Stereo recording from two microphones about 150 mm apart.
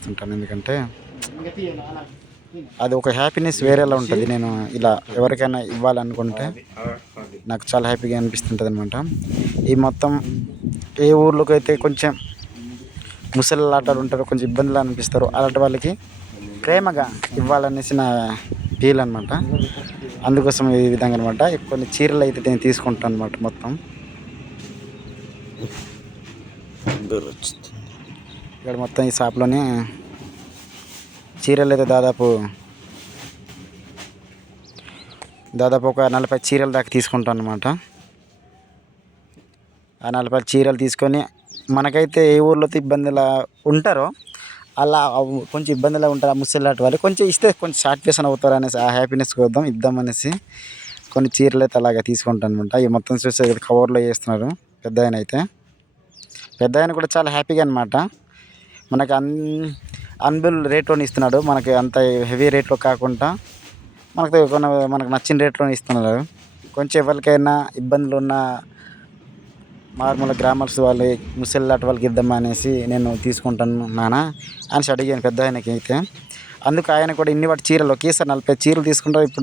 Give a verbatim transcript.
ఉంటాను. ఎందుకంటే అది ఒక హ్యాపీనెస్ వేరేలా ఉంటుంది. నేను ఇలా ఎవరికైనా ఇవ్వాలనుకుంటే నాకు చాలా హ్యాపీగా అనిపిస్తుంటుంది అనమాట. ఈ మొత్తం ఏ ఊర్లోకి అయితే కొంచెం ముసలి ఆటలు ఉంటారో, కొంచెం ఇబ్బందులు అనిపిస్తారో అలాంటి వాళ్ళకి ప్రేమగా ఇవ్వాలనేసి నా ఫీల్ అనమాట. అందుకోసం ఈ విధంగా అనమాట కొన్ని చీరలు అయితే నేను తీసుకుంటాను అనమాట. మొత్తం ఇక్కడ మొత్తం ఈ షాప్లోనే చీరలు అయితే దాదాపు దాదాపు ఒక నలభై చీరల దాకా తీసుకుంటాను అనమాట. ఆ నలభై చీరలు తీసుకొని మనకైతే ఏ ఊర్లో ఇబ్బందిలా ఉంటారో అలా కొంచెం ఇబ్బందిలా ఉంటారు ఆ ముసలాంటి వాళ్ళు, కొంచెం ఇస్తే కొంచెం సాటిస్ఫాక్షన్ అవుతారు అనేసి ఆ హ్యాపీనెస్ కోసం ఇద్దామనేసి కొన్ని చీరలు అయితే అలాగే తీసుకుంటాను అనమాట. ఈ మొత్తం చూస్తే కవర్లో వేస్తున్నారు పెద్ద ఆయన అయితే. పెద్ద ఆయన కూడా చాలా హ్యాపీగా అనమాట. మనకి అన్ అన్బిల్ రేట్లోనే ఇస్తున్నాడు, మనకి అంత హెవీ రేట్లో కాకుండా మనకు కొన్ని మనకు నచ్చిన రేట్లోనే ఇస్తున్నారు. కొంచెం ఎవరికైనా ఇబ్బందులు ఉన్న మారుమూల గ్రామర్స్ వాళ్ళు ముసలిలాంటి వాళ్ళకి ఇద్దామా అనేసి నేను తీసుకుంటాను నాన్న అని అడిగాను పెద్ద ఆయనకి అయితే. అందుకు ఆయన కూడా ఇన్ని వాటి చీరలు ఒకేసారి నలభై చీరలు తీసుకుంటారు. ఇప్పుడు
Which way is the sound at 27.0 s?
25° left (ahead or behind).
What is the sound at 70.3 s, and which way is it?
Speech, 10° left (ahead or behind).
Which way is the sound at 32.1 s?
10° right (ahead or behind).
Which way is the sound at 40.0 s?
5° left (ahead or behind).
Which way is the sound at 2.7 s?
5° left (ahead or behind).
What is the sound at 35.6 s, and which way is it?
Speech, centre (ahead or behind).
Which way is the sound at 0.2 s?
15° left (ahead or behind).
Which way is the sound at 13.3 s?
5° left (ahead or behind).